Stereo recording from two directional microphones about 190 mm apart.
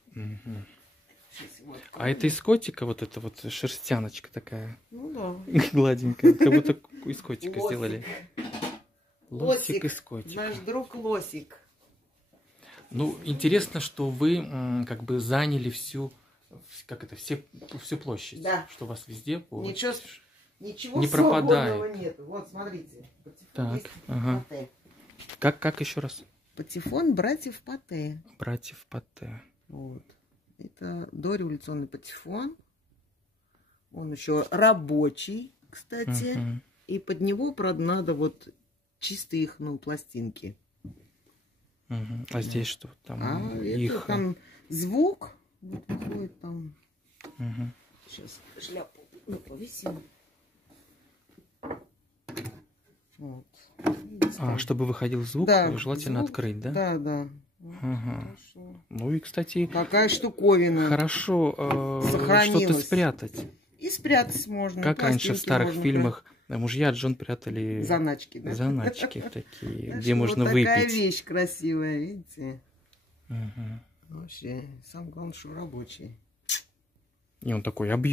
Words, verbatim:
Угу. Вот, а это из котика вот эта вот шерстяночка такая? Ну да. Гладенькая, как будто из котика лосик. Сделали. Лосик, лосик из котика. Наш друг Лосик. Ну, интересно, что вы как бы заняли всю, как это, все, всю площадь. Да. Что у вас везде по... Ничего, ничего не пропадает. Нет. Вот, смотрите. Так, ага. Как, как еще раз? Патефон братьев Патте. Братьев Патте. Вот. Это дореволюционный патефон. Он еще рабочий, кстати. Uh-huh. И под него, правда, надо вот чистые их, ну, пластинки. Uh-huh. А да. Здесь что? Там а их... это там звук. Вот такой там. Uh-huh. Сейчас шляпу ну, повесим. Вот. А, чтобы выходил звук, да, желательно звук, открыть, да? Да, да. Ага. Ну и, кстати, какая штуковина. Хорошо э, что-то спрятать. И спрятать можно. Как раньше в старых можно, фильмах да. Мужья Джон прятали заначки, да? Заначки такие, где можно выпить. Такая вещь красивая, видите? Вообще, самое главное, что рабочий. И он такой объемный.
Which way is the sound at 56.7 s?
55° left (ahead or behind).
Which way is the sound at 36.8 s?
70° left (ahead or behind).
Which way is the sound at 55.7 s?
5° left (ahead or behind).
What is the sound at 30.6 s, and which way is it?
Speech, 65° left (ahead or behind).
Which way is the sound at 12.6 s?
5° left (ahead or behind).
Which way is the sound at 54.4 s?
5° left (ahead or behind).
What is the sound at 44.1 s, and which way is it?
Speech, 60° left (ahead or behind).